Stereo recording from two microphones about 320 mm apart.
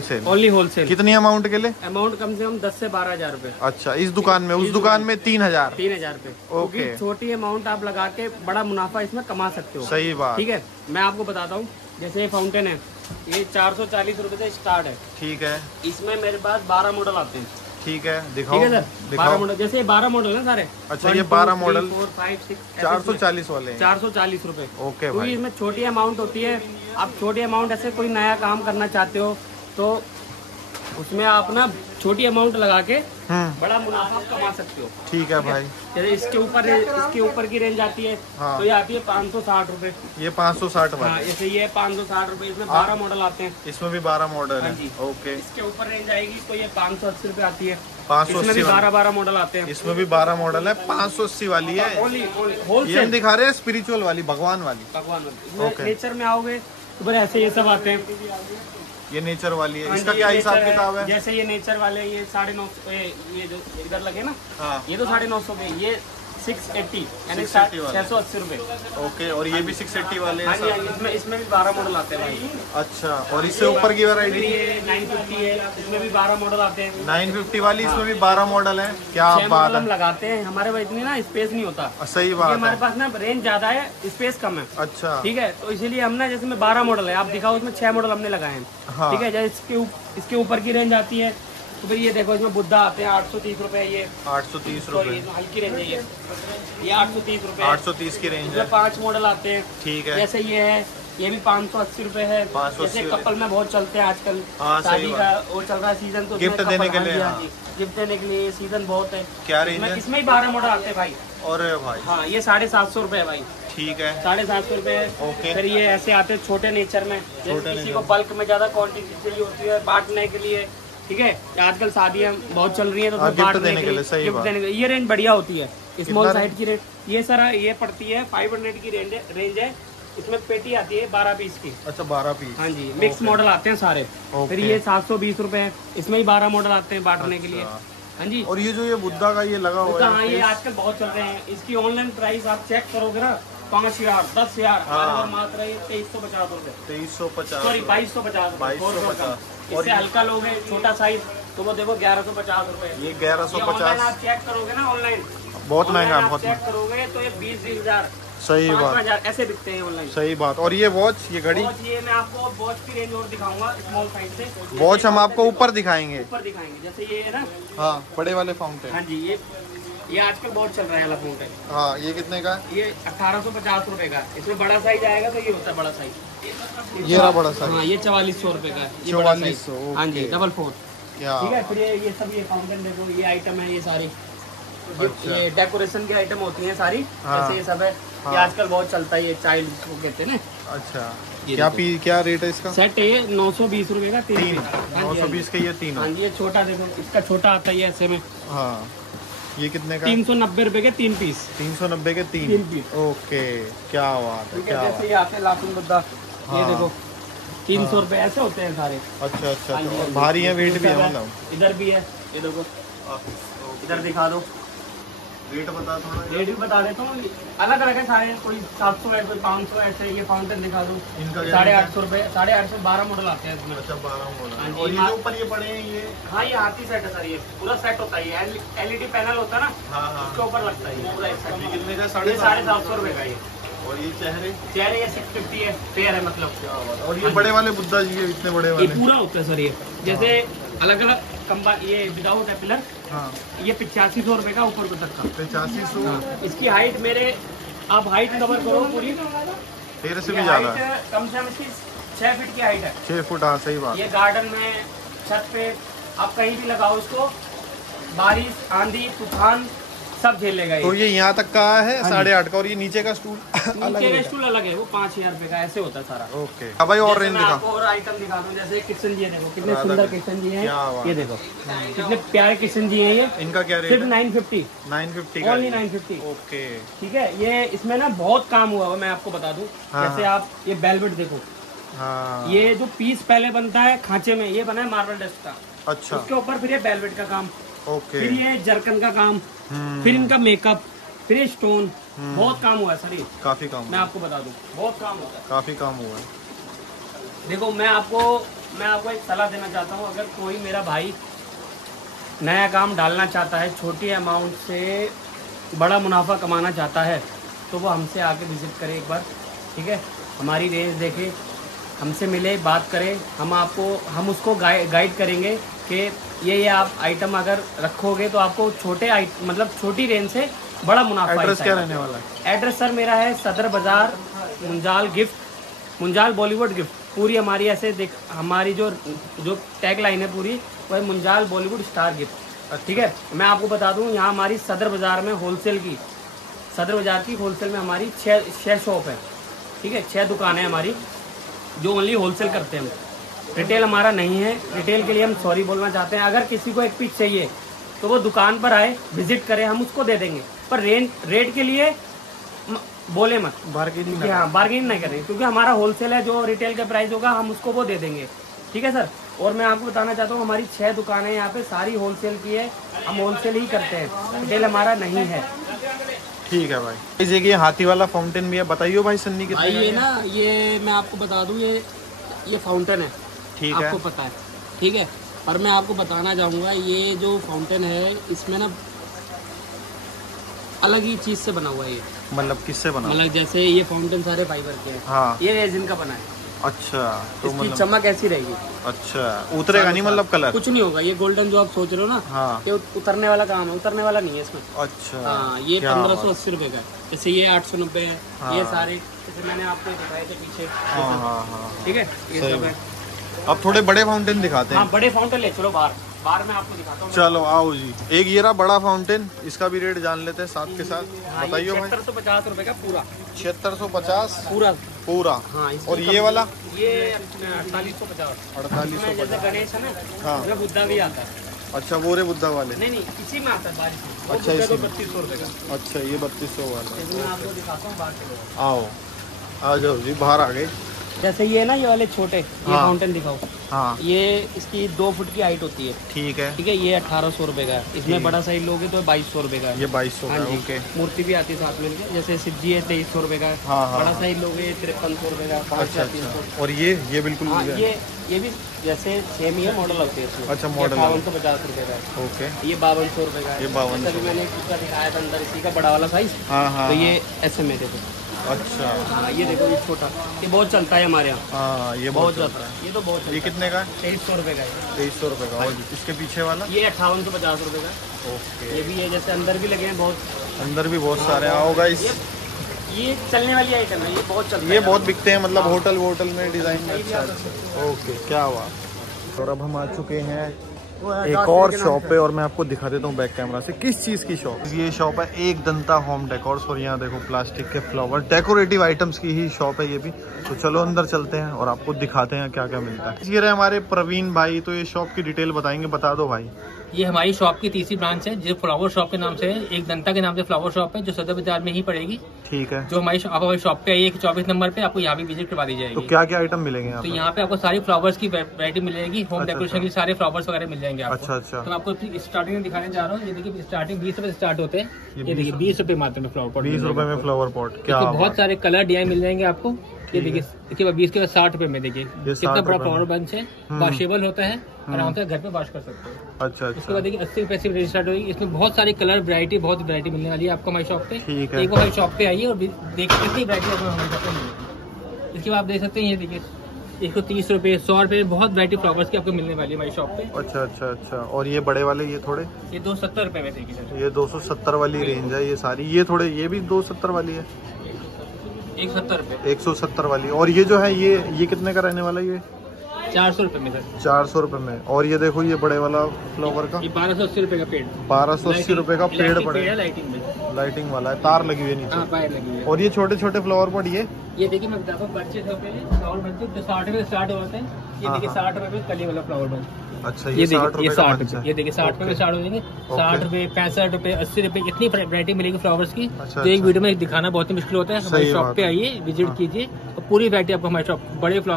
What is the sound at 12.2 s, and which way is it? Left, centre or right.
Speech, left.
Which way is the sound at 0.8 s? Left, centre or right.
Centre.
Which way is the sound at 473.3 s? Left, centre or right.
Centre.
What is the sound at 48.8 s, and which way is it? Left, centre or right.
Speech, left.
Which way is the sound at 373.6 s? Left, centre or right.
Centre.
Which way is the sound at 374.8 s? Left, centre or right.
Centre.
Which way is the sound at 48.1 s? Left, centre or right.
Centre.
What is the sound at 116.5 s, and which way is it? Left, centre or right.
Speech, left.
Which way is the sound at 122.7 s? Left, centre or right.
Centre.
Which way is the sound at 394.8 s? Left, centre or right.
Centre.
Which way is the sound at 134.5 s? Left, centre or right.
Centre.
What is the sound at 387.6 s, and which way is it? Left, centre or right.
A man's voice, centre.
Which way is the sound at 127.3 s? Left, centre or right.
Left.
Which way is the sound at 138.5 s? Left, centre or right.
Centre.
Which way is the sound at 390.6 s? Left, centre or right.
Centre.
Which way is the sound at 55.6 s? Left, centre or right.
Centre.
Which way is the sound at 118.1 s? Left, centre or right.
Centre.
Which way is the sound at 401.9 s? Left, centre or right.
Left.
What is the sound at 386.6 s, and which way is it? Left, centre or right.
Speech, centre.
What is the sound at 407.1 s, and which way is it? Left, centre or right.
Speech, centre.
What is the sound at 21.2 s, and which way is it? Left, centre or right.
Speech, centre.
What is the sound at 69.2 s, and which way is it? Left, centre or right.
Speech, centre.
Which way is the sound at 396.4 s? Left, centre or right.
Centre.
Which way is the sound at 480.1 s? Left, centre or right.
Centre.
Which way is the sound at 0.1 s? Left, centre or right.
Centre.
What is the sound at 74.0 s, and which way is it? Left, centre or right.
A man's voice, centre.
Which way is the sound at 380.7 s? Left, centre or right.
Centre.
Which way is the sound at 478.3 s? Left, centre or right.
Centre.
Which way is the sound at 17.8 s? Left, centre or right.
Centre.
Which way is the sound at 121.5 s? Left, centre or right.
Left.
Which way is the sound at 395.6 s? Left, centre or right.
Centre.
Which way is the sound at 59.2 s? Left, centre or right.
Centre.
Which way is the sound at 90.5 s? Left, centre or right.
Centre.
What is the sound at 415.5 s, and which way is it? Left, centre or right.
Speech, left.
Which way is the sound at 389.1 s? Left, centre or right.
Centre.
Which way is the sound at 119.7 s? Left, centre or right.
Centre.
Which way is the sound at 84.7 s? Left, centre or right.
Centre.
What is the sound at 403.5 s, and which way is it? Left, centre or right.
A man's voice, centre.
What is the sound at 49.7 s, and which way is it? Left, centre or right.
Speech, centre.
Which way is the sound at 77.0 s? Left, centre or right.
Centre.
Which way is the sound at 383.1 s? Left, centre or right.
Centre.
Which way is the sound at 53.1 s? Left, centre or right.
Centre.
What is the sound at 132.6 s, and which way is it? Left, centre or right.
Speech, left.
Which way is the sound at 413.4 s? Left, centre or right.
Centre.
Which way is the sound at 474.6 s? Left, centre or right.
Centre.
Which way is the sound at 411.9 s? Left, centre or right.
Left.